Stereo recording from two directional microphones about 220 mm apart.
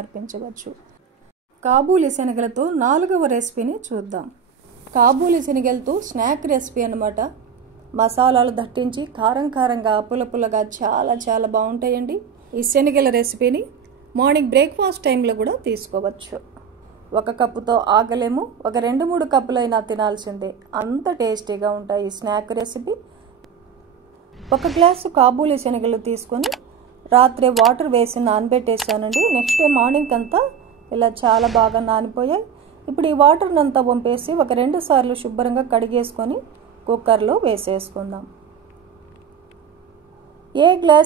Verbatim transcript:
అర్పించవచ్చు. కాబూలి శనగలతో నాలుగవ రెసిపీని చూద్దాం. కాబూలి శనగలతో స్నాక్ రెసిపీ అన్నమాట. మసాలాలు దట్టించి కారం కారంగా పుల్ల పుల్లగా చాలా చాలా బాగుంటాయండి. ఈ శనగల రెసిపీని మార్నింగ్ బ్రేక్ఫాస్ట్ టైంలో కూడా తీసుకోవచ్చు. ఒక కప్పుతో ఆగలేము, ఒక రెండు మూడు కప్పులైనా తినాల్సిందే, అంత టేస్టీగా ఉంటాయి ఈ స్నాక్ రెసిపీ. ఒక గ్లాసు కాబూలి శనగలు తీసుకొని రాత్రి వాటర్ వేసి నానబెట్టేసానండి. నెక్స్ట్ డే మార్నింగ్ అంతా ఇలా చాలా బాగా నానిపోయాయి. ఇప్పుడు ఈ వాటర్ని అంతా వంపేసి ఒక రెండు సార్లు శుభ్రంగా కడిగేసుకొని కుక్కర్లో వేసేసుకుందాం. ఏ గ్లాస్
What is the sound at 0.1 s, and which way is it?
A woman's voice, 35° right (ahead or behind).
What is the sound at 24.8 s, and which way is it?
A woman's voice, 25° right (ahead or behind).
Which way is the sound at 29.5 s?
25° right (ahead or behind).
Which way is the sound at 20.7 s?
10° right (ahead or behind).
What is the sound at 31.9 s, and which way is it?
A woman's voice, 25° right (ahead or behind).